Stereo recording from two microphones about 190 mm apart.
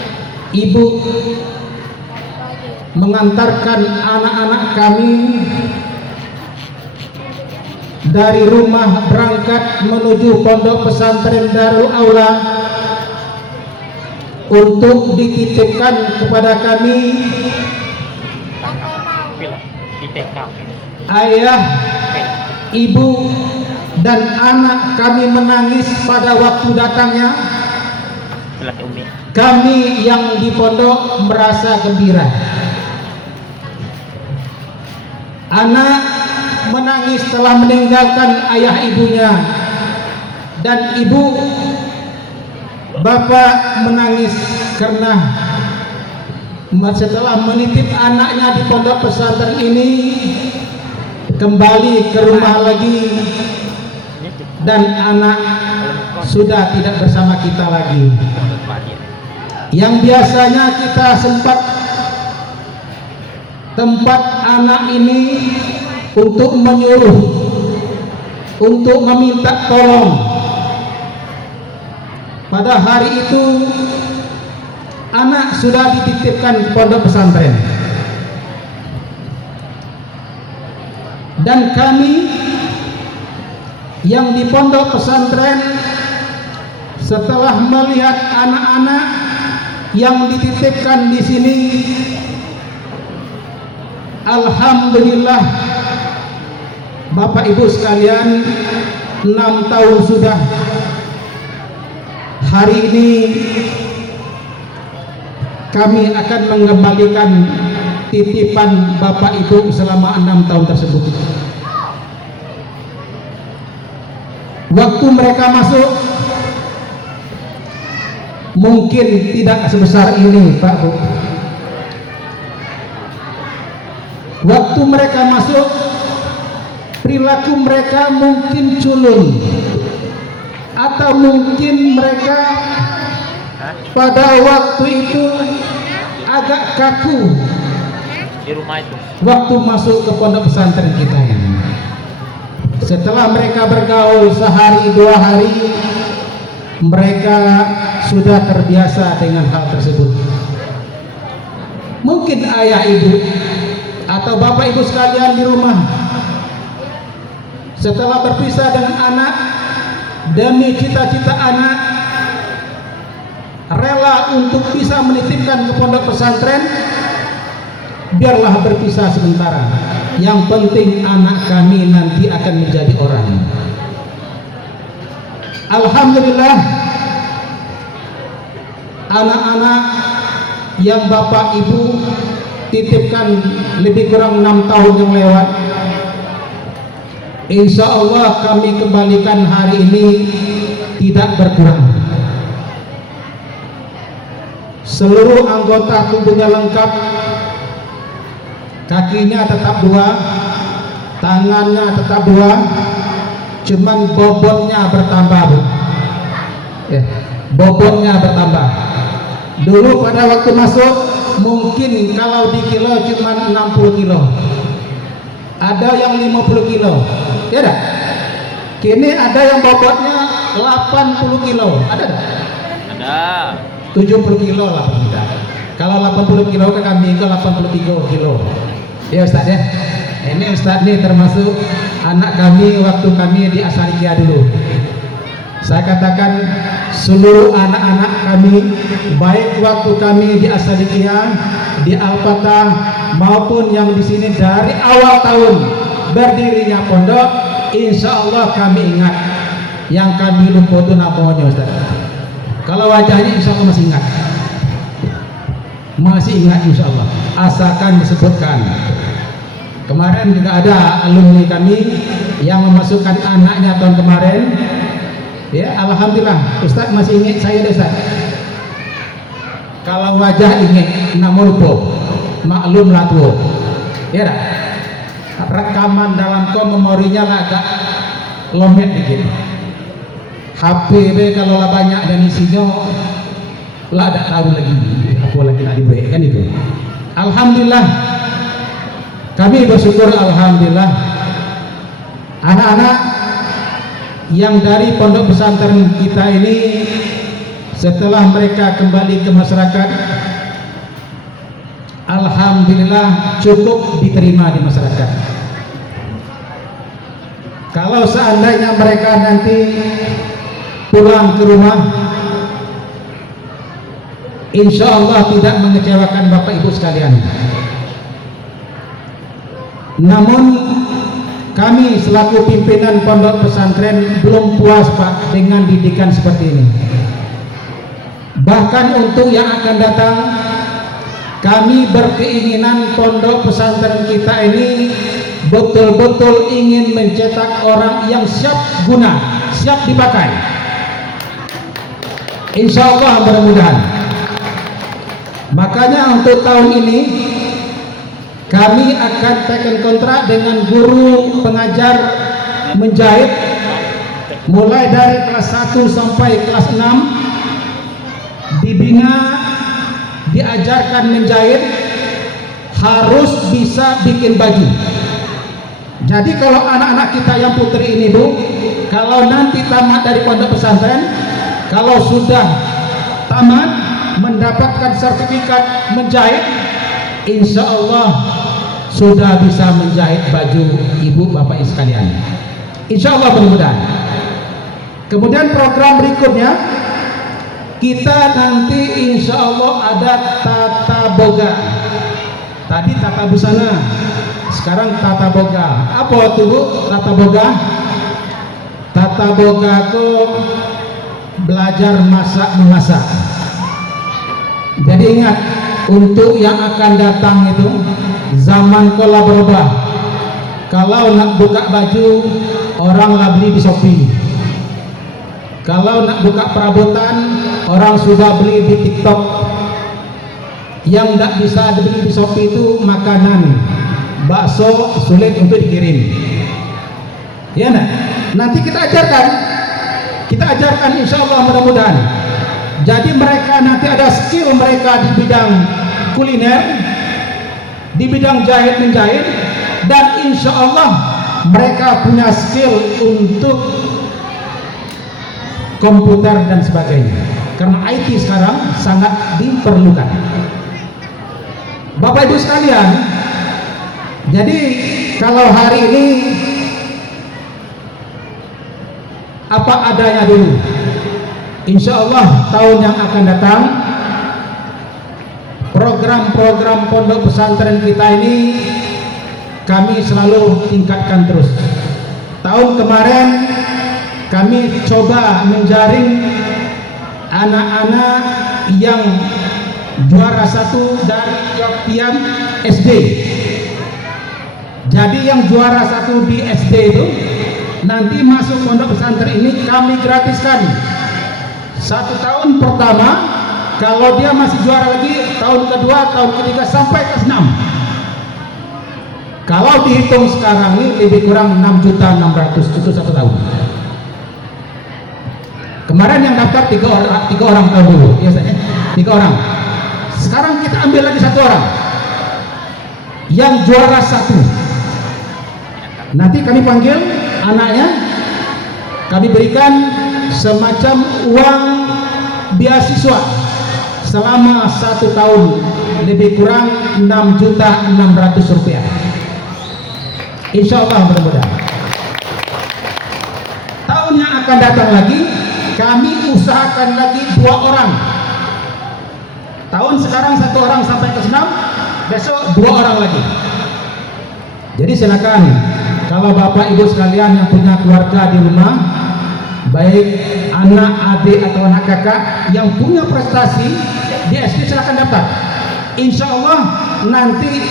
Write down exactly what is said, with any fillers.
ibu mengantarkan anak-anak kami dari rumah berangkat menuju Pondok Pesantren Darul Aula untuk dititipkan kepada kami ayah, ibu, dan anak kami menangis pada waktu datangnya. Kami yang di pondok merasa gembira. Anak menangis telah meninggalkan ayah ibunya, dan ibu bapak menangis karena setelah menitip anaknya di pondok pesantren ini kembali ke rumah lagi, dan anak sudah tidak bersama kita lagi. Yang biasanya kita sempat tempat anak ini untuk menyuruh, untuk meminta tolong. Pada hari itu anak sudah dititipkan ke pondok pesantren, dan kami yang di pondok pesantren setelah melihat anak-anak yang dititipkan di sini, alhamdulillah Bapak Ibu sekalian, enam tahun sudah hari ini kami akan mengembalikan titipan Bapak Ibu selama enam tahun tersebut. Waktu mereka masuk mungkin tidak sebesar ini, Pak Bu. Waktu mereka masuk, perilaku mereka mungkin culun, atau mungkin mereka pada waktu itu agak kaku di rumah itu waktu masuk ke pondok pesantren kita ini. Setelah mereka bergaul sehari dua hari, mereka sudah terbiasa dengan hal tersebut. Mungkin ayah ibu atau bapak ibu sekalian di rumah setelah berpisah dengan anak demi cita-cita anak, rela untuk bisa menitipkan ke pondok pesantren, biarlah berpisah sementara. Yang penting anak kami nanti akan menjadi orang. Alhamdulillah, anak-anak yang bapak ibu titipkan lebih kurang enam tahun yang lewat, insya Allah kami kembalikan hari ini tidak berkurang. Seluruh anggota tubuhnya lengkap, kakinya tetap dua, tangannya tetap dua, cuman bobotnya bertambah, Bu. Ya, bobotnya bertambah. Dulu pada waktu masuk mungkin kalau di kilo cuman enam puluh kilo, ada yang lima puluh kilo, ya dah. Kini ada yang bobotnya delapan puluh kilo, ada dah? Ada. tujuh puluh kilo lah kita. Kalau delapan puluh kilo ke kami ke delapan puluh tiga kilo. Ya Ustaz ya. Ini Ustaz nih termasuk anak kami waktu kami di Asarikia dulu. Saya katakan seluruh anak-anak kami, baik waktu kami di Asarikia, di Al-Fatah maupun yang di sini dari awal tahun berdirinya pondok, insya Allah kami ingat. Yang kami lupa itu namanya Ustaz. Kalau wajahnya insya Allah masih ingat, masih ingat insya Allah, asalkan disebutkan. Kemarin juga ada alumni kami yang memasukkan anaknya tahun kemarin, ya alhamdulillah. Ustaz masih ingat saya Ustaz. Kalau wajah ingat, namun lupa, maklum lah tuh, ya dah. Rekaman dalam kom memorinya lah agak lomet dikit. H P be kalau lah banyak dan isinya lah tak tahu lagi apa lagi nak diberi, kan itu. Alhamdulillah, kami bersyukur alhamdulillah Anak-anak yang dari pondok pesantren kita ini, setelah mereka kembali ke masyarakat, alhamdulillah cukup diterima di masyarakat. Kalau seandainya mereka nanti pulang ke rumah, insya Allah tidak mengecewakan Bapak Ibu sekalian. Namun kami selaku pimpinan pondok pesantren belum puas Pak dengan didikan seperti ini. Bahkan untuk yang akan datang, kami berkeinginan pondok pesantren kita ini betul-betul ingin mencetak orang yang siap guna, siap dipakai. Insya Allah mudah-mudahan. Makanya untuk tahun ini kami akan tekan kontrak dengan guru pengajar menjahit mulai dari kelas satu sampai kelas enam, dibina, diajarkan menjahit, harus bisa bikin baju. Jadi kalau anak-anak kita yang putri ini Bu, kalau nanti tamat dari pondok pesantren, kalau sudah tamat mendapatkan sertifikat menjahit, insya Allah sudah bisa menjahit baju ibu bapak sekalian. Insya Allah mudah-mudahan. Kemudian program berikutnya, kita nanti insya Allah ada tata boga. Tadi tata busana, sekarang tata boga. Apa itu Bu? Tata boga? Tata boga itu belajar masak memasak. Jadi ingat, untuk yang akan datang itu zaman pola berubah. Kalau nak buka baju, oranglah beli di Shopee. Kalau nak buka perabotan, orang sudah beli di TikTok. Yang tidak bisa dibeli di Shopee itu makanan, bakso sulit untuk dikirim. Ya nak? Nanti kita ajarkan, kita ajarkan insya Allah mudah-mudahan. Jadi mereka nanti ada skill mereka di bidang kuliner, di bidang jahit menjahit, dan insya Allah mereka punya skill untuk komputer dan sebagainya, karena I T sekarang sangat diperlukan. Bapak Ibu sekalian, jadi kalau hari ini apa adanya dulu, insya Allah tahun yang akan datang program-program pondok pesantren kita ini kami selalu tingkatkan terus. Tahun kemarin kami coba menjaring anak-anak yang juara satu dari Tiap S D. Jadi yang juara satu di S D itu nanti masuk pondok pesantren ini kami gratiskan. Satu tahun pertama, kalau dia masih juara lagi, tahun kedua, tahun ketiga sampai kelas enam. Kalau dihitung sekarang ini lebih kurang enam juta enam ratus itu satu tahun. Kemarin yang daftar tiga orang, tiga orang tahun dulu, biasanya tiga orang. Sekarang kita ambil lagi satu orang yang juara satu. Nanti kami panggil anaknya, kami berikan semacam uang beasiswa selama satu tahun lebih kurang enam juta enam ratus rupiah. Insya Allah mudah-mudahan. Tahun yang akan datang lagi kami usahakan lagi dua orang. Tahun sekarang satu orang sampai ke enam, besok dua orang lagi. Jadi silakan kalau bapak ibu sekalian yang punya keluarga di rumah, baik anak, adik atau anak kakak yang punya prestasi di S D, silakan daftar. Insya Allah nanti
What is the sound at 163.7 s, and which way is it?
A man's voice, 55° left (ahead or behind).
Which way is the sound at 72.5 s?
60° left (ahead or behind).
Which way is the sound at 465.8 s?
60° left (ahead or behind).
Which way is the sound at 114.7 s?
55° left (ahead or behind).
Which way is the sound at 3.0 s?
55° left (ahead or behind).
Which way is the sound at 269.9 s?
55° left (ahead or behind).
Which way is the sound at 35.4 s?
55° left (ahead or behind).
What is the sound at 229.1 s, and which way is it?
A man's voice, 60° left (ahead or behind).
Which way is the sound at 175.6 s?
55° left (ahead or behind).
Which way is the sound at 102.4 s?
55° left (ahead or behind).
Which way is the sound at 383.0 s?
55° left (ahead or behind).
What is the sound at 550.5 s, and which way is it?
Speech, 60° left (ahead or behind).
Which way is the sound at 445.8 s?
55° left (ahead or behind).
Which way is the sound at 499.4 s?
60° left (ahead or behind).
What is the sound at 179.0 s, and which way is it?
A man's voice, 55° left (ahead or behind).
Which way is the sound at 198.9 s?
60° left (ahead or behind).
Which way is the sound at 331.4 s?
55° left (ahead or behind).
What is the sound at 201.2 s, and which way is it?
A man's voice, 60° left (ahead or behind).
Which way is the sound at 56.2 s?
55° left (ahead or behind).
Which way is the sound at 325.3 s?
55° left (ahead or behind).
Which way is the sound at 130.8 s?
55° left (ahead or behind).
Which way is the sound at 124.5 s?
55° left (ahead or behind).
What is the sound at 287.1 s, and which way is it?
A man's voice, 60° left (ahead or behind).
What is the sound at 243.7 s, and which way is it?
A man's voice, 55° left (ahead or behind).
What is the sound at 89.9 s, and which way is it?
A man's voice, 55° left (ahead or behind).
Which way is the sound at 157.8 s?
55° left (ahead or behind).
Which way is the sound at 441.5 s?
60° left (ahead or behind).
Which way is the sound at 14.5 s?
55° left (ahead or behind).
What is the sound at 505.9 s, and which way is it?
A man's voice, 60° left (ahead or behind).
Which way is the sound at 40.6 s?
60° left (ahead or behind).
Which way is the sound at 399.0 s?
55° left (ahead or behind).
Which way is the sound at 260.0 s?
55° left (ahead or behind).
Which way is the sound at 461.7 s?
55° left (ahead or behind).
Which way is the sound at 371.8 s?
55° left (ahead or behind).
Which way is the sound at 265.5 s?
55° left (ahead or behind).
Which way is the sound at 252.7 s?
55° left (ahead or behind).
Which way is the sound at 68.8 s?
55° left (ahead or behind).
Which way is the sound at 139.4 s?
55° left (ahead or behind).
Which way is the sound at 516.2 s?
60° left (ahead or behind).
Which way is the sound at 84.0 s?
55° left (ahead or behind).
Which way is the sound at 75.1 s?
55° left (ahead or behind).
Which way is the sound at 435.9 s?
55° left (ahead or behind).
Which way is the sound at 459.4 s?
55° left (ahead or behind).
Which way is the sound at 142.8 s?
55° left (ahead or behind).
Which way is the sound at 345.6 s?
55° left (ahead or behind).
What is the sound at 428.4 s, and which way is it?
A man's voice, 55° left (ahead or behind).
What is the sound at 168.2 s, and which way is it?
A man's voice, 60° left (ahead or behind).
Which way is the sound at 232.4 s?
60° left (ahead or behind).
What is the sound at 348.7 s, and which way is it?
A man's voice, 60° left (ahead or behind).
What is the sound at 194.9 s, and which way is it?
A man's voice, 60° left (ahead or behind).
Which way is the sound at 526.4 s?
60° left (ahead or behind).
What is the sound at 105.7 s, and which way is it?
A man's voice, 55° left (ahead or behind).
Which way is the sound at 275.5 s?
55° left (ahead or behind).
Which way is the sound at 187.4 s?
55° left (ahead or behind).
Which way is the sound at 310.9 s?
55° left (ahead or behind).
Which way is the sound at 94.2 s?
60° left (ahead or behind).